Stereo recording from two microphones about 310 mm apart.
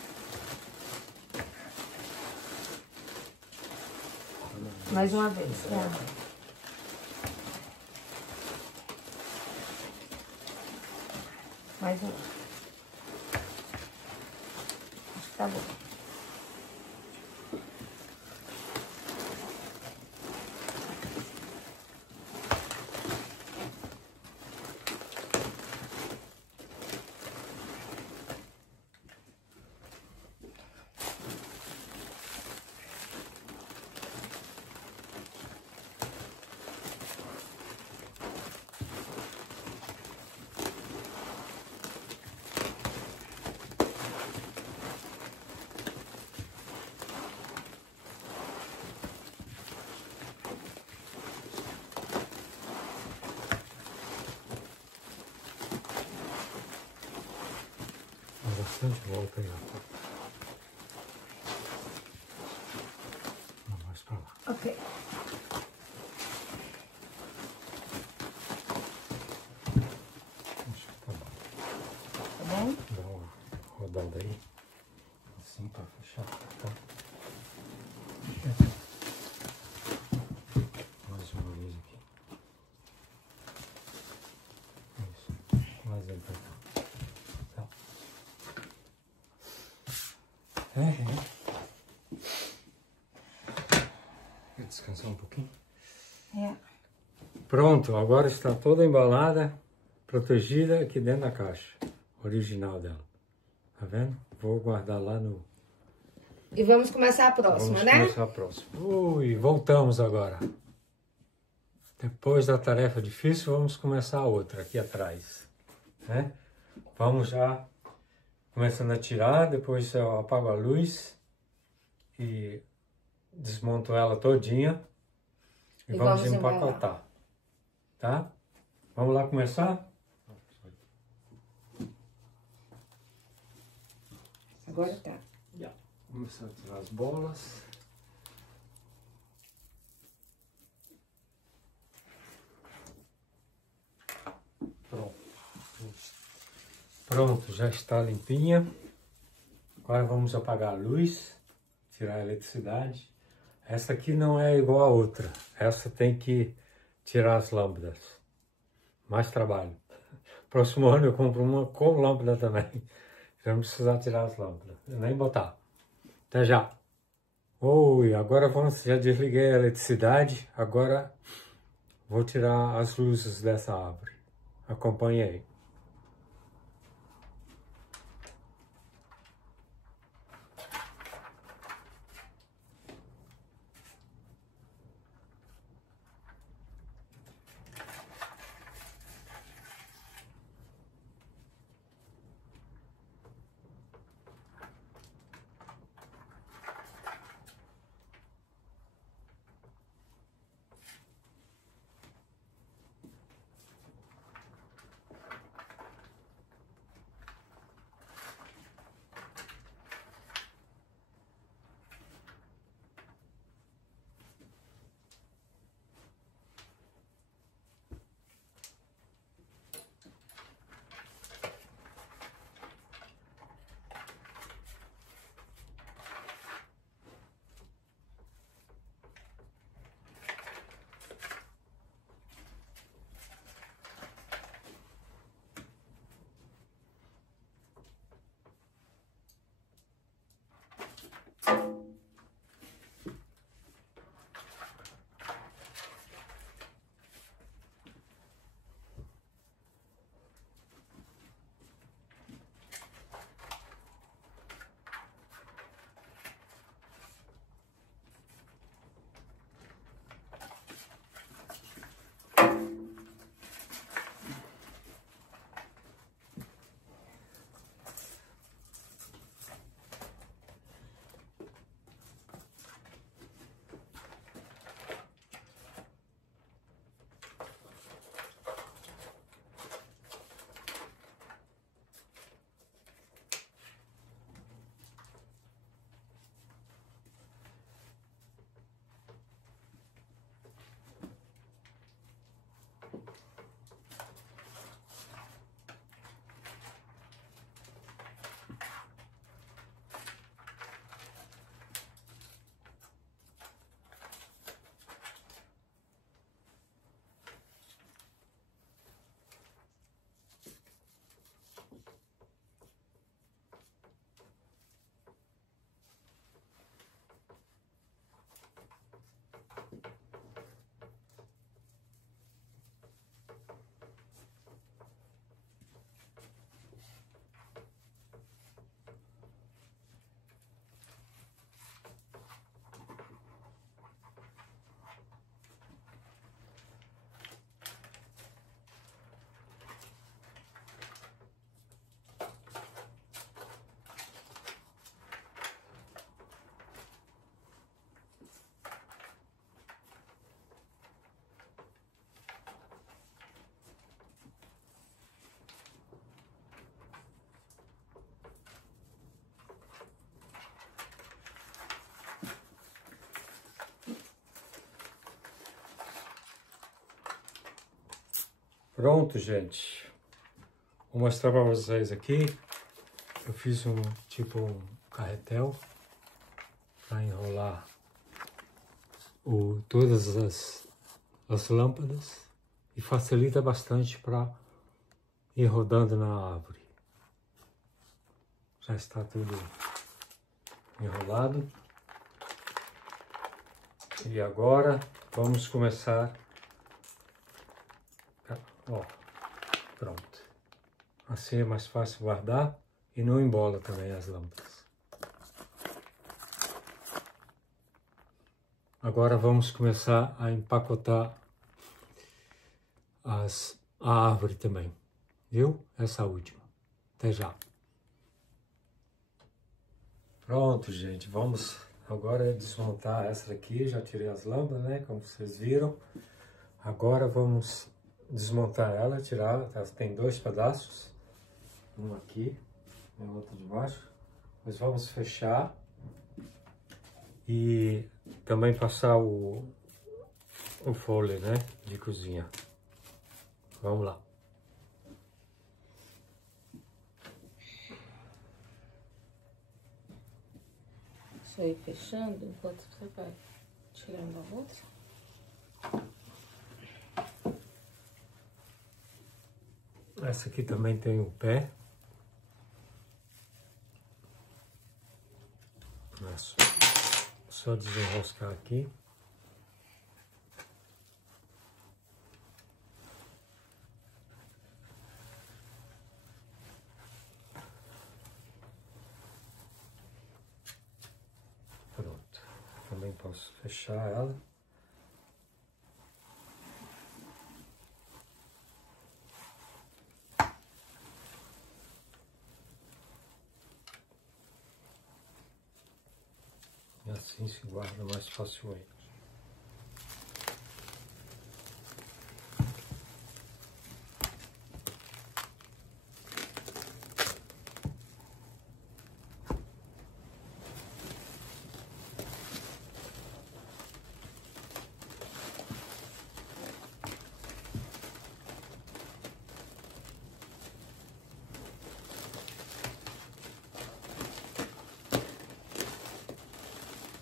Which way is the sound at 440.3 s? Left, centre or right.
Centre.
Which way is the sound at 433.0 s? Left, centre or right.
Centre.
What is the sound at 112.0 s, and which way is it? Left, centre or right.
Speech, centre.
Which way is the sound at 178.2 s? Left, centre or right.
Centre.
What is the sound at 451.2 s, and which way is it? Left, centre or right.
Speech, right.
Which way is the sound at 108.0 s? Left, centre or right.
Centre.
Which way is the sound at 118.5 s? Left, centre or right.
Centre.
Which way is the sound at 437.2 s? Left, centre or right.
Centre.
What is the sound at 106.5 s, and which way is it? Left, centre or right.
A woman's voice, right.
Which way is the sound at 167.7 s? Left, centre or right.
Centre.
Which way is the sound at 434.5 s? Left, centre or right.
Centre.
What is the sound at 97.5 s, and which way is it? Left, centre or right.
Speech, centre.